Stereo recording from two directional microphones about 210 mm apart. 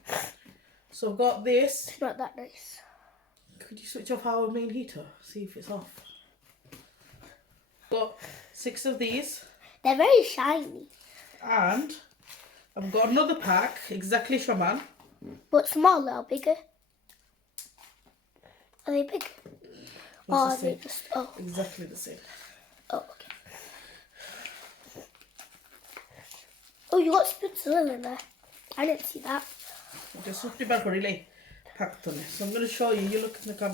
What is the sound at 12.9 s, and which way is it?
Speech, 50° right (ahead or behind).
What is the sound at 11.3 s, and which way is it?
Speech, 40° right (ahead or behind).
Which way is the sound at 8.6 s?
50° right (ahead or behind).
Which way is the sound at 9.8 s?
Centre (ahead or behind).